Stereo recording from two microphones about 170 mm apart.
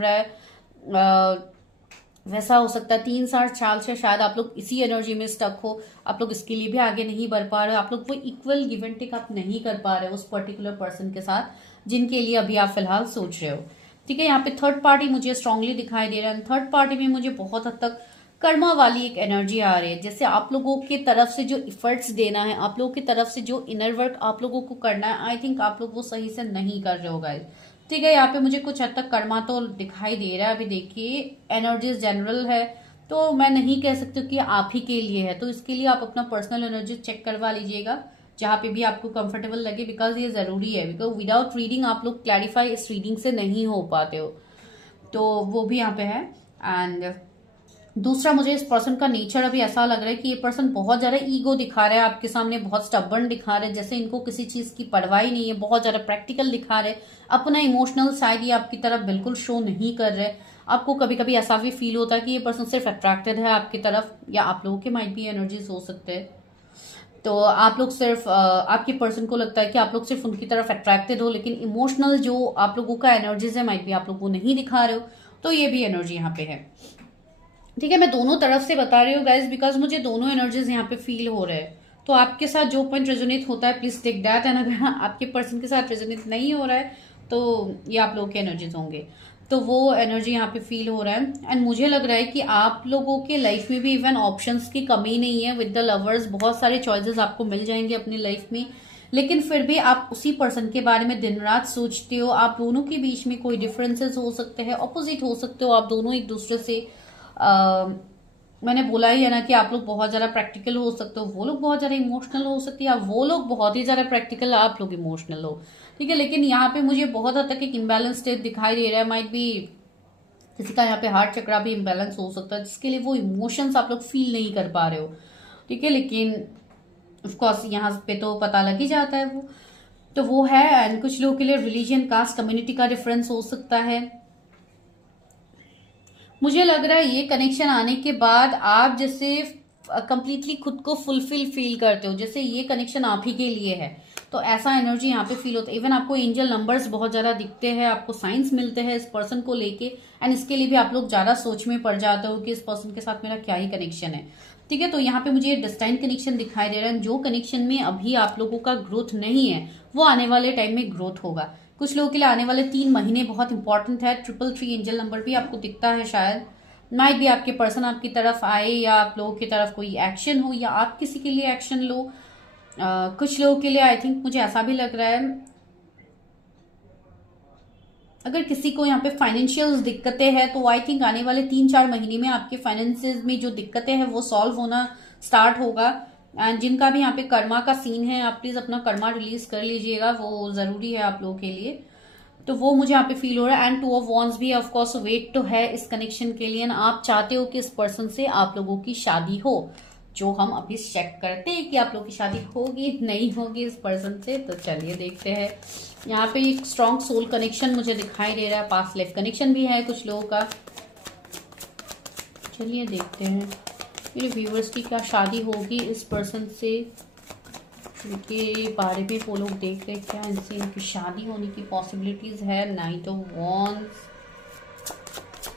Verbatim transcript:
वैसा हो सकता है तीन साढ़े साल से शायद आप लोग इसी एनर्जी में स्टक हो, आप लोग इसके लिए भी आगे नहीं बढ़ पा रहे हो, आप लोग वो इक्वल गिव एंड टेक आप नहीं कर पा रहे हो उस पर्टिकुलर पर्सन के साथ जिनके लिए अभी आप फिलहाल सोच रहे हो। ठीक है, यहाँ पे थर्ड पार्टी मुझे स्ट्रांगली दिखाई दे रहा है। थर्ड पार्टी में मुझे बहुत हद तक कर्मा वाली एक एनर्जी आ रही है, जैसे आप लोगों के तरफ से जो इफर्ट्स देना है, आप लोगों की तरफ से जो इनर वर्क आप लोगों को करना है, आई थिंक आप लोग वो सही से नहीं कर रहे हो गाइस। ठीक है, यहाँ पे मुझे कुछ हद तक कर्मा तो दिखाई दे रहा है। अभी देखिए एनर्जीज जनरल है तो मैं नहीं कह सकती कि आप ही के लिए है, तो इसके लिए आप अपना पर्सनल एनर्जी चेक करवा लीजिएगा जहाँ पे भी आपको कंफर्टेबल लगे, बिकॉज ये जरूरी है, बिकॉज विदाउट रीडिंग आप लोग क्लैरिफाई इस रीडिंग से नहीं हो पाते हो, तो वो भी यहाँ पे है। एंड दूसरा मुझे इस पर्सन का नेचर अभी ऐसा लग रहा है कि ये पर्सन बहुत ज्यादा ईगो दिखा रहा है आपके सामने, बहुत स्टबर्न दिखा रहे हैं, जैसे इनको किसी चीज की परवाह नहीं है, बहुत ज्यादा प्रैक्टिकल दिखा रहे, अपना इमोशनल साइड ये आपकी तरफ बिल्कुल शो नहीं कर रहे। आपको कभी कभी ऐसा भी फील होता है कि ये पर्सन सिर्फ अट्रैक्टेड है आपकी तरफ, या आप लोगों के माइट भी एनर्जीज हो सकते हैं, तो आप लोग सिर्फ आपके पर्सन को लगता है कि आप लोग सिर्फ उनकी तरफ अट्रैक्टेड हो, लेकिन इमोशनल जो आप लोगों का एनर्जीज है माइट भी आप लोग वो नहीं दिखा रहे हो, तो ये भी एनर्जी यहाँ पे है। ठीक है, मैं दोनों तरफ से बता रही हूँ गाइज, बिकॉज मुझे दोनों एनर्जीज यहाँ पे फील हो रहे हैं, तो आपके साथ जो पॉइंट रेजोनेट होता है प्लीज टेक दैट, एंड अगर आपके पर्सन के साथ रेजोनेट नहीं हो रहा है तो ये आप लोगों के एनर्जीज होंगे, तो वो एनर्जी यहाँ पे फील हो रहा है। एंड मुझे लग रहा है कि आप लोगों के लाइफ में भी इवन ऑप्शंस की कमी नहीं है विद द लवर्स, बहुत सारे चॉइसेस आपको मिल जाएंगे अपनी लाइफ में, लेकिन फिर भी आप उसी पर्सन के बारे में दिन रात सोचते हो। आप दोनों के बीच में कोई डिफरेंसेस हो सकते हैं, ऑपोजिट हो सकते हो आप दोनों एक दूसरे से। आ, मैंने बोला ही है ना कि आप लोग बहुत ज्यादा प्रैक्टिकल हो सकते हो, वो लोग बहुत ज्यादा इमोशनल हो सकते हैं, या वो लोग बहुत ही ज्यादा प्रैक्टिकल, आप लोग इमोशनल हो। ठीक है, लेकिन यहाँ पे मुझे बहुत हद तक एक इम्बैलेंस स्टेट दिखाई दे रहा है, माइट भी किसी का यहाँ पे हार्ट चक्रा भी इम्बैलेंस हो सकता है, जिसके लिए वो इमोशंस आप लोग फील नहीं कर पा रहे हो। ठीक है, लेकिन ऑफकोर्स यहाँ पे तो पता लग ही जाता है वो, तो वो है। एंड कुछ लोगों के लिए रिलीजन, कास्ट, कम्युनिटी का डिफरेंस हो सकता है। मुझे लग रहा है ये कनेक्शन आने के बाद आप जैसे कंप्लीटली खुद को फुलफिल फील करते हो, जैसे ये कनेक्शन आप ही के लिए है, तो ऐसा एनर्जी यहाँ पे फील होता है। इवन आपको एंजल नंबर्स बहुत ज्यादा दिखते हैं, आपको साइंस मिलते हैं इस पर्सन को लेके, एंड इसके लिए भी आप लोग ज्यादा सोच में पड़ जाते हो कि इस पर्सन के साथ मेरा क्या ही कनेक्शन है। ठीक है, तो यहाँ पे मुझे ये डेस्टाइन कनेक्शन दिखाई दे रहा है, जो कनेक्शन में अभी आप लोगों का ग्रोथ नहीं है वो आने वाले टाइम में ग्रोथ होगा। कुछ लोगों के लिए आने वाले तीन महीने बहुत इंपॉर्टेंट है। ट्रिपल थ्री एंजल नंबर भी आपको दिखता है, शायद माइट भी आपके पर्सन आपकी तरफ आए, या आप लोगों की तरफ कोई एक्शन हो, या आप किसी के लिए एक्शन लो। आ, कुछ लोगों के लिए आई थिंक मुझे ऐसा भी लग रहा है, अगर किसी को यहाँ पे फाइनेंशियल दिक्कतें हैं तो आई थिंक आने वाले तीन चार महीने में आपके फाइनेंसेस में जो दिक्कतें हैं वो सॉल्व होना स्टार्ट होगा। एंड जिनका भी यहाँ पे कर्मा का सीन है, आप प्लीज अपना कर्मा रिलीज कर लीजिएगा, वो जरूरी है आप लोगों के लिए, तो वो मुझे यहाँ पे फील हो रहा है। एंड टू ऑफ वॉन्ड्स भी ऑफ कोर्स वेट तो है इस कनेक्शन के लिए, आप चाहते हो कि इस पर्सन से आप लोगों की शादी हो, जो हम अभी चेक करते हैं कि आप लोगों की शादी होगी नहीं होगी इस पर्सन से, तो चलिए देखते हैं। यहाँ पे एक स्ट्रॉन्ग सोल कनेक्शन मुझे दिखाई दे रहा है, पास्ट लाइफ कनेक्शन भी है कुछ लोगों का। चलिए देखते हैं मेरे व्यूअर्स की क्या शादी होगी इस पर्सन से, उनके बारे में वो लोग देख रहे हैं क्या इनसे इनकी शादी होने की पॉसिबिलिटीज है। Night of wands,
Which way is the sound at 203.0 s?
30° left (ahead or behind).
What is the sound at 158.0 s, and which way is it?
A woman's voice, 35° left (ahead or behind).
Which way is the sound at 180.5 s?
25° left (ahead or behind).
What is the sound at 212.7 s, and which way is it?
A woman's voice, 25° left (ahead or behind).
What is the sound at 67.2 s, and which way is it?
A woman's voice, 25° left (ahead or behind).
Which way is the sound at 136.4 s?
35° left (ahead or behind).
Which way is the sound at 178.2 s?
25° left (ahead or behind).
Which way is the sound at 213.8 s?
15° left (ahead or behind).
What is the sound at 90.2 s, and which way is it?
A woman's voice, 40° left (ahead or behind).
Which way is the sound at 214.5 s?
30° left (ahead or behind).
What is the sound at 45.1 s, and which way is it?
A woman's voice, 25° left (ahead or behind).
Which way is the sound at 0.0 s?
30° left (ahead or behind).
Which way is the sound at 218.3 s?
30° left (ahead or behind).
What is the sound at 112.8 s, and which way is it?
A woman's voice, 25° left (ahead or behind).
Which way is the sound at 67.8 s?
25° left (ahead or behind).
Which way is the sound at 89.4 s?
35° left (ahead or behind).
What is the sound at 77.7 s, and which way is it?
A woman's voice, 50° left (ahead or behind).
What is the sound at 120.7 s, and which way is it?
A woman's voice, 30° left (ahead or behind).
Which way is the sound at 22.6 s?
35° left (ahead or behind).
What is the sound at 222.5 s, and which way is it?
Speech, 35° left (ahead or behind).